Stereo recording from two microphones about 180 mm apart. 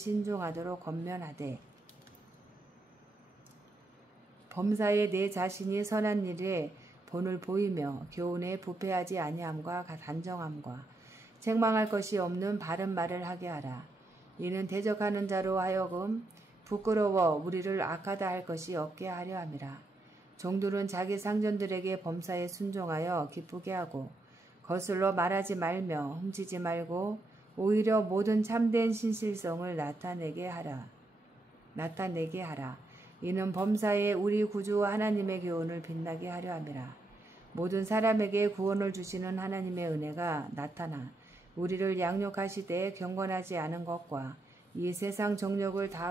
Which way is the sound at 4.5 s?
15° right (ahead or behind).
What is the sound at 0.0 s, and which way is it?
A woman's voice, 15° right (ahead or behind).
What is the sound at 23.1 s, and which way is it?
Speech, 15° right (ahead or behind).